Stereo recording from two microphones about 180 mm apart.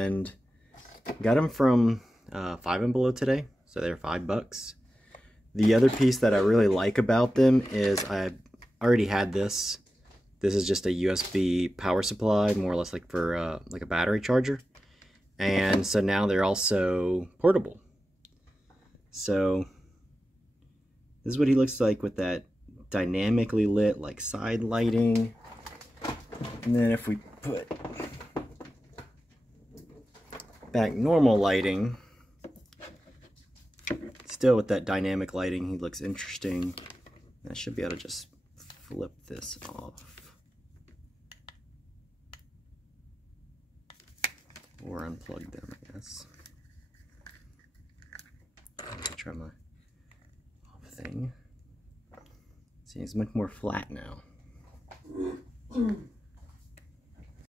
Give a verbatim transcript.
and got them from uh, Five and Below today, so they're five bucks. The other piece that I really like about them is I already had this. This is just a U S B power supply, more or less like for uh, like a battery charger. And so now they're also portable. So this is what he looks like with that dynamically lit like side lighting. And then if we put back normal lighting, still with that dynamic lighting, he looks interesting. I should be able to just flip this off. Or unplug them, I guess. I'm gonna try my off thing. See, it's much more flat now.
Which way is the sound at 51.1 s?
Centre (ahead or behind).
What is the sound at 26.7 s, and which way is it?
Speech, 10° left (ahead or behind).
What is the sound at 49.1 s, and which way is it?
Speech, centre (ahead or behind).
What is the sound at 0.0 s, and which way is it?
Speech, 10° left (ahead or behind).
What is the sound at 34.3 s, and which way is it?
Speech, 5° right (ahead or behind).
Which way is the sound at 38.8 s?
Centre (ahead or behind).